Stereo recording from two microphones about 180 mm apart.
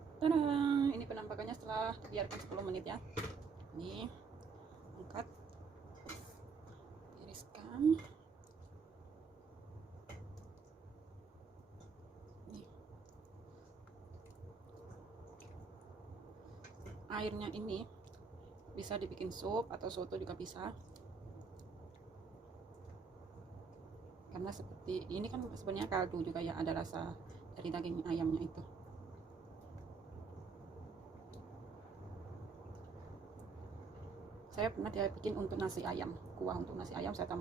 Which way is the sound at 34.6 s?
20° right (ahead or behind).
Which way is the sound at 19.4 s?
25° right (ahead or behind).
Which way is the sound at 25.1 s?
20° right (ahead or behind).